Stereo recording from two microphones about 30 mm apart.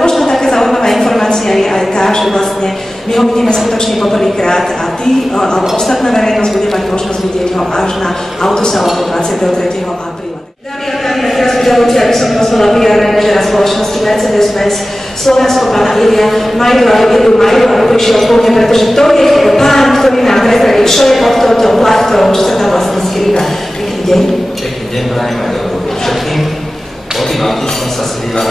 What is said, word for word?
Možno taká zaujímavá informácia je aj tá, že vlastne my ho vidíme skutočne poprvýkrát a ty, alebo ostatná verejnosť bude mať možnosť vidieť ho až na autosalóne dvadsiateho tretieho apríla. Dámy a páni, a teraz mi dovolte, aby som pozvala pé er manažera spoločnosti Mercedes-Benz Slovensko, pána Ilia Majdu, a Ilu Majdu, aby prišiel ku mne, pretože to je pán, ktorý nám prepraví, čo je pod touto plachtou, čo sa tam vlastne skrýva. Pekný deň. Pekný deň, prajem aj dobrú všetkým. Pod tým autíčkom sa skrýva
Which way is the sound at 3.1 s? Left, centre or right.
Centre.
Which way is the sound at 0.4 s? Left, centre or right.
Centre.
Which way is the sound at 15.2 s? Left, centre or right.
Centre.